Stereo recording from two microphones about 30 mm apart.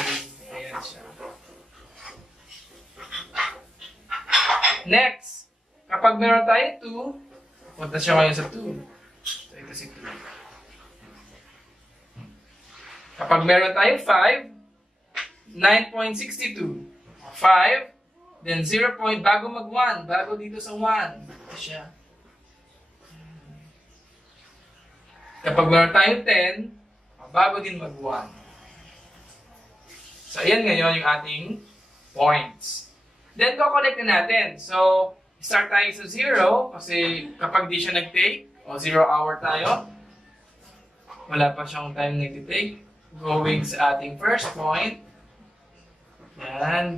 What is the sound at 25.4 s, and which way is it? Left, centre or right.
A man's voice, centre.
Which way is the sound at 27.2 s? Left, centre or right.
Centre.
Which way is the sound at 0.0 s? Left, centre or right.
Centre.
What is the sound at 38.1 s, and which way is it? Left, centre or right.
A man's voice, centre.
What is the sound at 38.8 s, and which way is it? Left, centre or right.
Speech, centre.